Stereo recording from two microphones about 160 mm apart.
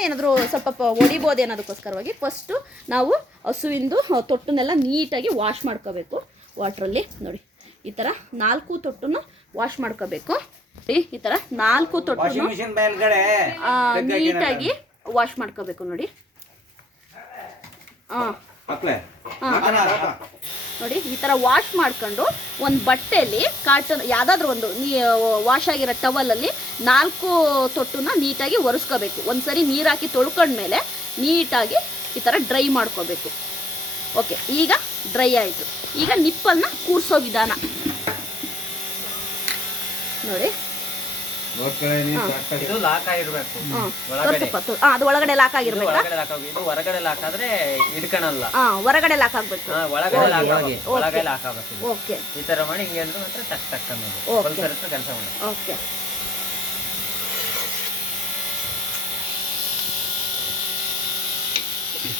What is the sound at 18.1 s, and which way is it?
Speech, centre (ahead or behind).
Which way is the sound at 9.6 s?
20° right (ahead or behind).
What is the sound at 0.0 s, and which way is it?
A woman's voice, 5° right (ahead or behind).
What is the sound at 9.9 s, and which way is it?
Speech, 5° right (ahead or behind).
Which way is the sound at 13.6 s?
5° right (ahead or behind).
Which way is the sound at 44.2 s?
Centre (ahead or behind).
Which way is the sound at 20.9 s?
5° left (ahead or behind).